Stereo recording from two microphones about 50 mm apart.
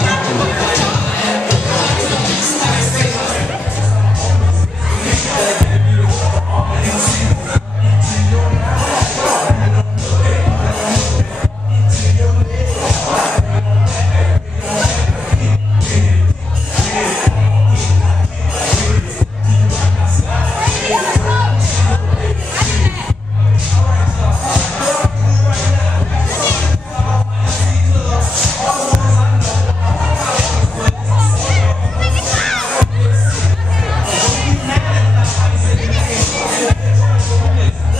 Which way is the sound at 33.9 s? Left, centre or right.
Centre.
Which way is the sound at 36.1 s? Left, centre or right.
Left.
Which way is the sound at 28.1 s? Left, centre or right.
Centre.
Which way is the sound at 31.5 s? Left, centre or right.
Centre.